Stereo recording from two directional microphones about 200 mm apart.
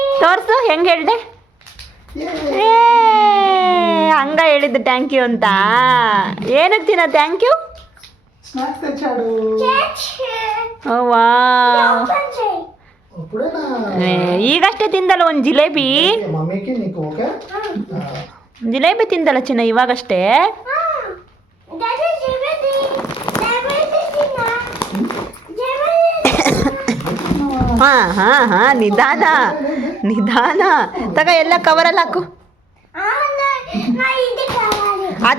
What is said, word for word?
ತೋರಿಸು ಹೆಂಗೆ ಹೇಳಿದೆ. ಏ ಹಂಗ ಹೇಳಿದ್ದು ಥ್ಯಾಂಕ್ ಯು ಅಂತ. ಏನಕ್ಕೆ ತಿನ್ನ ಥ್ಯಾಂಕ್ ಯು? ಈಗಷ್ಟೇ ತಿಂದಲ್ಲ ಒಂದು ಜಿಲೇಬಿ. ಜಿಲೇಬಿ ತಿಂದಲ್ಲ ಚಿನ್ನ ಇವಾಗಷ್ಟೇ. ಹಾ ಹಾ ಹಾ ನಿಧಾನ ನಿಧಾನ ತಗ ಎಲ್ಲ ಕವರಲ್ಲಿ ಹಾಕು.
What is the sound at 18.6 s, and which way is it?
A woman's voice, 5° left (ahead or behind).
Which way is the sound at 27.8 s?
10° right (ahead or behind).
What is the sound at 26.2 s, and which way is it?
Cough, 10° left (ahead or behind).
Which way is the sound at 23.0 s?
20° left (ahead or behind).